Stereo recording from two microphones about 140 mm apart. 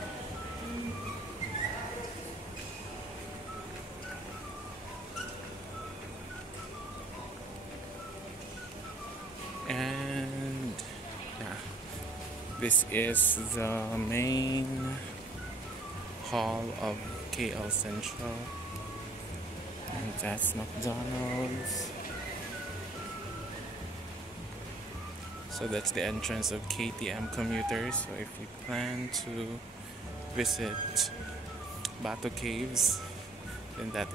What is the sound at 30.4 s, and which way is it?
Speech, centre (ahead or behind).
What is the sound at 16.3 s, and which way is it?
Speech, centre (ahead or behind).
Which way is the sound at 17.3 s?
Centre (ahead or behind).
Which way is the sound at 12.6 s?
15° left (ahead or behind).